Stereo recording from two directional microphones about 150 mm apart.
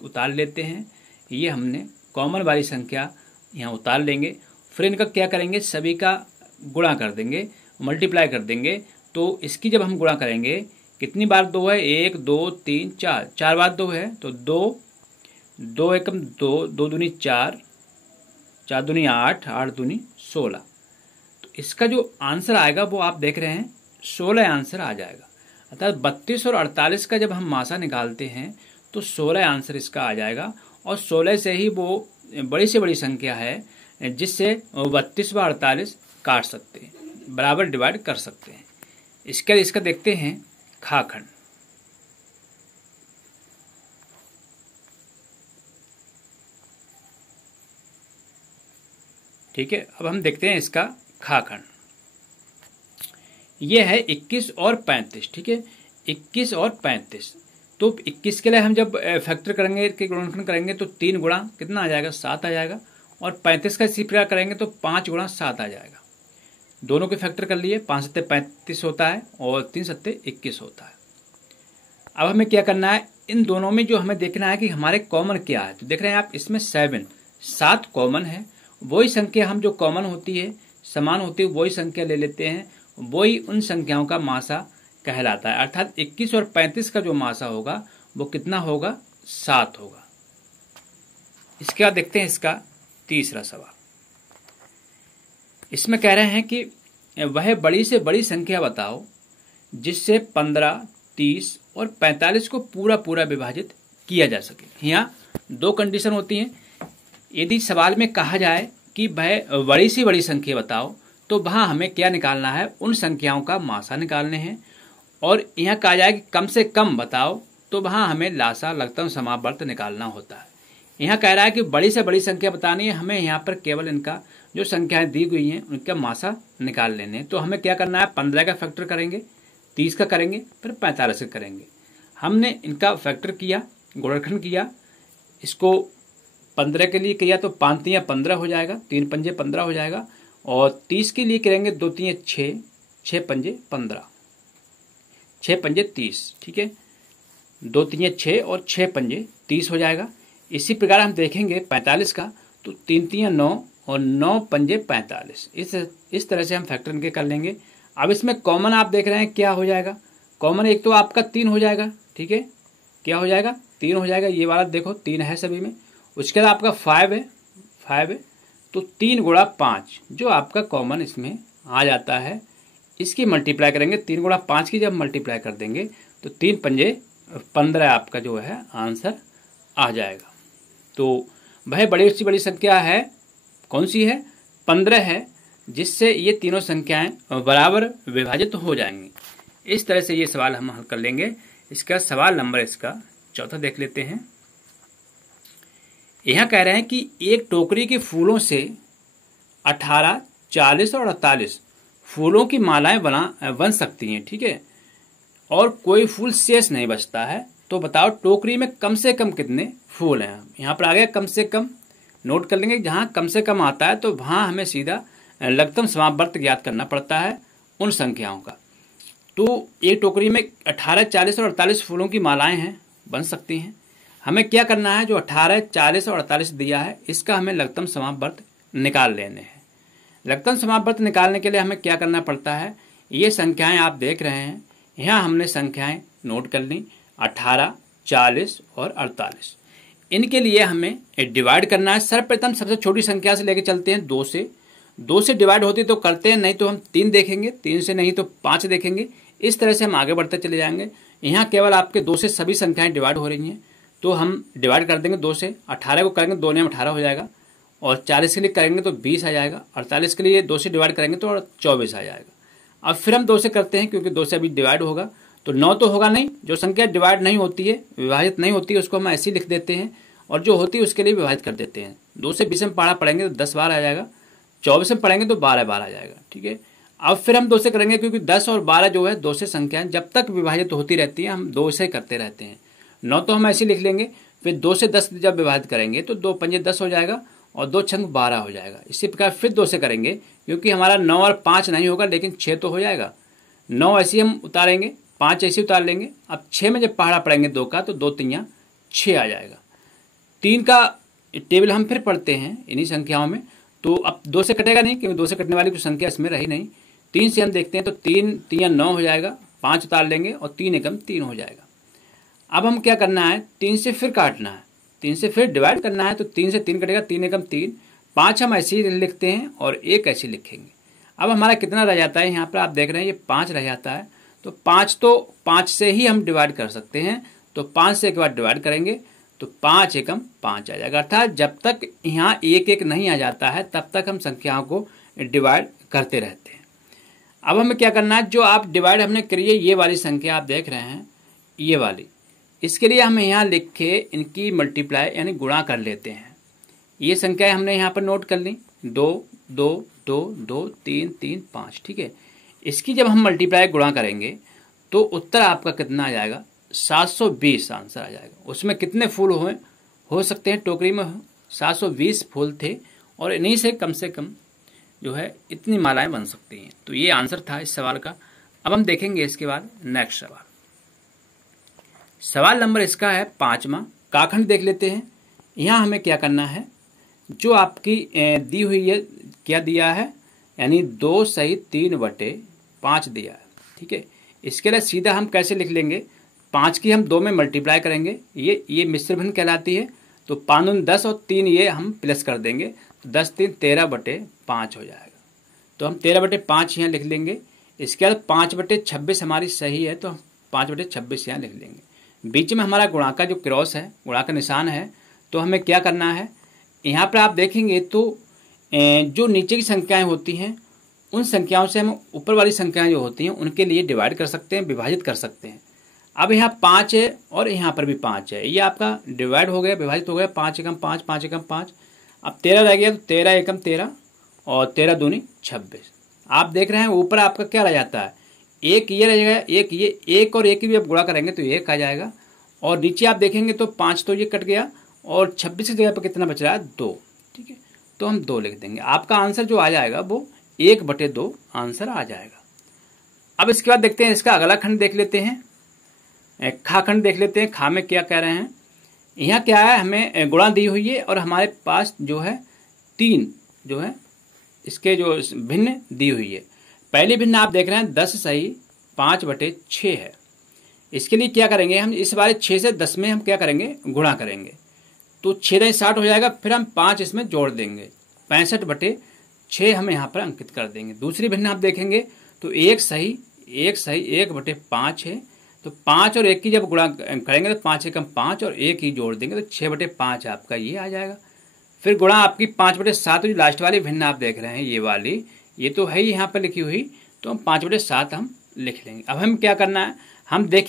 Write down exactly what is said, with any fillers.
उतार लेते हैं। ये हमने कॉमन वाली संख्या यहाँ उतार लेंगे। फिर इनका क्या करेंगे, सभी का गुणा कर देंगे, मल्टीप्लाई कर देंगे। तो इसकी जब हम गुणा करेंगे, कितनी बार दो है, एक दो तीन चार, चार बार दो है, तो दो दो एकम दो, दो दूनी चार, चार दूनी आठ, आठ दूनी सोलह। तो इसका जो आंसर आएगा वो आप देख रहे हैं सोलह आंसर आ जाएगा। अर्थात बत्तीस और अड़तालीस का जब हम मासा निकालते हैं तो सोलह आंसर इसका आ जाएगा। और सोलह से ही वो बड़ी से बड़ी संख्या है जिससे बत्तीस व अड़तालीस काट सकते हैं, बराबर डिवाइड कर सकते हैं। इसके इसका देखते हैं खा खंड। ठीक है, अब हम देखते हैं इसका खा खंड। ये है इक्कीस और पैंतीस। ठीक है, इक्कीस और पैंतीस। तो इक्कीस के लिए हम जब फैक्टर करेंगे कि गुणनखंड करेंगे तो तीन गुणा कितना आ जाएगा, सात आ जाएगा। और पैंतीस का इसी प्रकार करेंगे तो पाँच गुणा सात आ जाएगा। दोनों के फैक्टर कर लिए, पाँच सत्ते पैंतीस होता है और तीन सत्ते इक्कीस होता है। अब हमें क्या करना है, इन दोनों में जो हमें देखना है कि हमारे कॉमन क्या है। तो देख रहे हैं आप, इसमें सेवन, सात कॉमन है। वही संख्या हम जो कॉमन होती है, समान होती है, वही संख्या ले लेते हैं। वही उन संख्याओं का मासा कहलाता है। अर्थात इक्कीस और पैंतीस का जो मासा होगा वो कितना होगा, सात होगा। इसके बाद देखते हैं इसका तीसरा सवाल। इसमें कह रहे हैं कि वह बड़ी से बड़ी संख्या बताओ जिससे पंद्रह, तीस और पैंतालीस को पूरा पूरा विभाजित किया जा सके। यहाँ दो कंडीशन होती हैं। यदि सवाल में कहा जाए कि वह बड़ी से बड़ी संख्या बताओ, तो वहाँ हमें क्या निकालना है, उन संख्याओं का मासा निकालने हैं। और यहाँ कहा जाए कि कम से कम बताओ, तो वहाँ हमें लासा, लघुत्तम, समावर्त निकालना होता है। यहाँ कह रहा है कि बड़ी से बड़ी संख्या बतानी है, हमें यहाँ पर केवल इनका जो संख्याएं दी गई हैं उनका मासा निकाल लेने हैं। तो हमें क्या करना है, पंद्रह का फैक्टर करेंगे, तीस का करेंगे, फिर पैंतालीस का करेंगे। हमने इनका फैक्टर किया, गुणनखंड किया। इसको पंद्रह के लिए किया तो पाँच तियाँ पंद्रह हो जाएगा, तीन पंजे पंद्रह हो जाएगा। और तीस के लिए करेंगे दो तियाँ छः, छः पंजे पंद्रह, छः पंजे तीस। ठीक है, दो तियाँ छः और छः पंजे तीस हो जाएगा। इसी प्रकार हम देखेंगे पैंतालीस का, तो तीन तियाँ नौ और नौ पंजे पैंतालीस। इस इस तरह से हम फैक्टर इनके कर लेंगे। अब इसमें कॉमन आप देख रहे हैं क्या हो जाएगा, कॉमन एक तो आपका तीन हो जाएगा। ठीक है, क्या हो जाएगा, तीन हो जाएगा। ये वाला देखो तीन है सभी में। उसके बाद आपका फाइव है, फाइव है तो तीन गुणा पाँच जो आपका कॉमन इसमें आ जाता है। इसकी मल्टीप्लाई करेंगे, तीन गुणा पाँच की जब मल्टीप्लाई कर देंगे तो तीन पंजे पंद्रह आपका जो है आंसर आ जाएगा। तो वह बड़ी से बड़ी संख्या है, कौन सी है, पंद्रह है, जिससे ये तीनों संख्याएं बराबर विभाजित हो जाएंगी। इस तरह से ये सवाल हम हल कर लेंगे। इसका सवाल नंबर इसका चौथा देख लेते हैं। यहाँ कह रहे हैं कि एक टोकरी के फूलों से अठारह, चालीस और अड़तालीस फूलों की मालाएं बना बन सकती हैं। ठीक है, और कोई फूल शेष नहीं बचता है। तो बताओ टोकरी में कम से कम कितने फूल हैं। यहाँ पर आ गया कम से कम, नोट कर लेंगे। जहाँ कम से कम आता है तो वहाँ हमें सीधा लघुत्तम समावर्त ज्ञात करना पड़ता है उन संख्याओं का। तो एक टोकरी में अठारह, चालीस और अड़तालीस फूलों की मालाएं हैं, बन सकती हैं। हमें क्या करना है, जो अठारह, चालीस और अड़तालीस दिया है इसका हमें लघुत्तम समावर्त निकाल लेने हैं। लघुत्तम समावर्त निकालने के लिए हमें क्या करना पड़ता है, ये संख्याएं आप देख रहे हैं, यहाँ हमने संख्याएं नोट कर ली, अठारह, चालीस और अड़तालीस। इनके लिए हमें डिवाइड करना है। सर्वप्रथम सबसे छोटी संख्या से लेके चलते हैं, दो से दो से डिवाइड होती तो करते हैं, नहीं तो हम तीन देखेंगे, तीन से नहीं तो पाँच देखेंगे। इस तरह से हम आगे बढ़ते चले जाएंगे। यहाँ केवल आपके दो से सभी संख्याएं डिवाइड हो रही हैं, तो हम डिवाइड कर देंगे दो से। अठारह को करेंगे दो ने अठारह हो जाएगा, और चालीस के लिए करेंगे तो बीस आ जाएगा। अड़तालीस के लिए दो से डिवाइड करेंगे तो चौबीस आ जाएगा। अब फिर हम दो से करते हैं, क्योंकि दो से अभी डिवाइड होगा, तो नौ तो होगा नहीं। जो संख्या डिवाइड नहीं होती है, विभाजित नहीं होती है, उसको हम ऐसे ही लिख देते हैं, और जो होती है उसके लिए विभाजित कर देते हैं। दो से बीस में पारा पढ़ेंगे तो दस बार आ जाएगा, चौबीस में पढ़ेंगे तो बारह बार आ जाएगा। ठीक है, अब फिर हम दो से करेंगे, क्योंकि दस और बारह जो है दो से संख्याएं जब तक विभाजित होती रहती है हम दो से करते रहते हैं। नौ तो हम ऐसे लिख लेंगे, फिर दो से दस जब विभाजित करेंगे तो दो पंजे दस हो जाएगा और दो छंग बारह हो जाएगा। इसी प्रकार फिर दो से करेंगे, क्योंकि हमारा नौ और पाँच नहीं होगा लेकिन छः तो हो जाएगा। नौ ऐसे हम उतारेंगे, पाँच ऐसे उतार लेंगे। अब छः में जब पहाड़ा पड़ेंगे दो का तो दो तियाँ छः आ जाएगा। तीन का टेबल हम फिर पढ़ते हैं इन्हीं संख्याओं में, तो अब दो से कटेगा नहीं, क्योंकि दो से कटने वाली कोई संख्या इसमें रही नहीं। तीन से हम देखते हैं तो तीन तियाँ नौ हो जाएगा, पाँच उतार लेंगे और तीन एकम तीन हो जाएगा। अब हम क्या करना है, तीन से फिर काटना है, तीन से फिर डिवाइड करना है, तो तीन से तीन कटेगा, तीन एकम तीन, पाँच हम ऐसे ही लिखते हैं और एक ऐसे लिखेंगे। अब हमारा कितना रह जाता है, यहाँ पर आप देख रहे हैं ये पाँच रह जाता है। तो पाँच तो पाँच से ही हम डिवाइड कर सकते हैं, तो पाँच से एक बार डिवाइड करेंगे तो पाँच एकम पाँच आ जाएगा। अर्थात जब तक यहाँ एक एक नहीं आ जाता है तब तक हम संख्याओं को डिवाइड करते रहते हैं। अब हमें क्या करना है, जो आप डिवाइड हमने करी है ये वाली संख्या आप देख रहे हैं, ये वाली, इसके लिए हम यहाँ लिख के इनकी मल्टीप्लाई यानी गुणा कर लेते हैं। ये संख्याएं हमने यहाँ पर नोट कर ली, दो दो दो दो तीन तीन पाँच। ठीक है, इसकी जब हम मल्टीप्लाई गुणा करेंगे तो उत्तर आपका कितना आ जाएगा, सात सौ बीस आंसर आ जाएगा। उसमें कितने फूल हुए हो सकते हैं, टोकरी में सात सौ बीस फूल थे और इन्हीं से कम से कम जो है इतनी मालाएं बन सकती हैं। तो ये आंसर था इस सवाल का। अब हम देखेंगे इसके बाद नेक्स्ट सवाल। सवाल नंबर इसका है पांचवा, काखंड देख लेते हैं। यहाँ हमें क्या करना है, जो आपकी दी हुई है, क्या दिया है, यानी दो सही तीन बटे पाँच दिया है। ठीक है, इसके लिए सीधा हम कैसे लिख लेंगे, पाँच की हम दो में मल्टीप्लाई करेंगे, ये ये मिश्र भिन्न कहलाती है, तो पाँच दूनी दस और तीन ये हम प्लस कर देंगे, तो दस तीन तेरह बटे पाँच हो जाएगा। तो हम तेरह बटे पाँच यहाँ लिख लेंगे। इसके बाद पाँच बटे छब्बीस हमारी सही है, तो हम पाँच बटे छब्बीस यहाँ लिख लेंगे। बीच में हमारा गुणा का जो क्रॉस है, गुणा का निशान है, तो हमें क्या करना है, यहाँ पर आप देखेंगे तो जो नीचे की संख्याएं होती हैं उन संख्याओं से हम ऊपर वाली संख्याएं जो होती हैं उनके लिए डिवाइड कर सकते हैं, विभाजित कर सकते हैं। अब यहाँ पाँच है और यहाँ पर भी पाँच है, ये आपका डिवाइड हो गया, विभाजित हो गया, पाँच एकम पाँच, पाँच एकम पाँच। अब तेरह रह गया, तो तेरह एकम तेरह और तेरह दूनी छब्बीस। आप देख रहे हैं ऊपर आपका क्या रह जाता है, एक ये रह जाएगा, एक ये, एक और एक भी आप गुणा करेंगे तो एक आ जाएगा। और नीचे आप देखेंगे तो पाँच तो ये कट गया और छब्बीस की जगह पर कितना बच रहा है, दो। ठीक है, तो हम दो लिख देंगे। आपका आंसर जो आ जाएगा वो एक बटे दो आंसर आ जाएगा। अब इसके बाद देखते हैं इसका अगला खंड देख लेते हैं, खा खंड देख लेते हैं। खा में क्या कह रहे हैं, यहाँ क्या है, हमें गुणा दी हुई है और हमारे पास जो है तीन जो है इसके जो भिन्न दी हुई है। पहली भिन्न आप देख रहे हैं दस सही पाँच बटे छः है। इसके लिए क्या करेंगे, हम इस बार छः से दस में हम क्या करेंगे, गुणा करेंगे, तो छः दस साठ हो जाएगा। फिर हम पाँच इसमें जोड़ देंगे, पैंसठ बटे छः हम यहाँ पर अंकित कर देंगे। दूसरी भिन्न आप देखेंगे तो एक सही एक सही एक बटे पाँच है, तो पाँच और एक की जब गुणा करेंगे तो पाँच एकम पाँच और एक ही जोड़ देंगे तो छः बटे पाँच आपका ये आ जाएगा। फिर गुणा आपकी पाँच बटे सात, जो लास्ट वाली भिन्न आप देख रहे हैं ये वाली, ये तो है ही यहाँ पर लिखी हुई, तो हम पाँच बटे सात हम लिख लेंगे। अब हम क्या करना है, हम देखें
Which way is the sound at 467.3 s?
20° left (ahead or behind).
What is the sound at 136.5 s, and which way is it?
Speech, 15° left (ahead or behind).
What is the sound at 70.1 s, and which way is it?
Speech, 5° left (ahead or behind).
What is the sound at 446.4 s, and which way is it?
Speech, 15° left (ahead or behind).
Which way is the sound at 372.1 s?
10° left (ahead or behind).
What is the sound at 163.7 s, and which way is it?
Speech, 15° left (ahead or behind).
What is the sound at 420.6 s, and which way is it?
Speech, 20° left (ahead or behind).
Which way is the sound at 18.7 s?
10° left (ahead or behind).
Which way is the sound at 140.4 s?
15° left (ahead or behind).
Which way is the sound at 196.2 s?
5° left (ahead or behind).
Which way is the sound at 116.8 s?
Centre (ahead or behind).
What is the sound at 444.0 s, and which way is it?
Speech, 15° left (ahead or behind).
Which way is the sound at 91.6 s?
Centre (ahead or behind).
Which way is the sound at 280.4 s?
15° left (ahead or behind).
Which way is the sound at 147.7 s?
10° left (ahead or behind).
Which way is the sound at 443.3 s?
15° left (ahead or behind).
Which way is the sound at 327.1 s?
20° left (ahead or behind).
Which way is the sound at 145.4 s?
15° left (ahead or behind).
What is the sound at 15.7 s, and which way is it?
Speech, 5° left (ahead or behind).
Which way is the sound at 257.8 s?
20° left (ahead or behind).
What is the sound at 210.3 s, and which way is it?
Speech, 15° left (ahead or behind).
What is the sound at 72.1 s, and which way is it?
Speech, 5° left (ahead or behind).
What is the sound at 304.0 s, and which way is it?
Speech, 10° left (ahead or behind).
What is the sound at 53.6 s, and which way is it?
Speech, 10° left (ahead or behind).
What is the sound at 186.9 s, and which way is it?
Speech, centre (ahead or behind).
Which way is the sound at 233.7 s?
15° left (ahead or behind).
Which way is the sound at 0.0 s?
10° left (ahead or behind).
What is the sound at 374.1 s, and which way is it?
Speech, 15° left (ahead or behind).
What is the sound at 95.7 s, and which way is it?
Speech, 5° left (ahead or behind).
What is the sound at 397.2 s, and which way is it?
Speech, 20° left (ahead or behind).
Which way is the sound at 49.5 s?
10° left (ahead or behind).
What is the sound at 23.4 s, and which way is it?
Speech, 15° left (ahead or behind).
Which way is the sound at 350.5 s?
15° left (ahead or behind).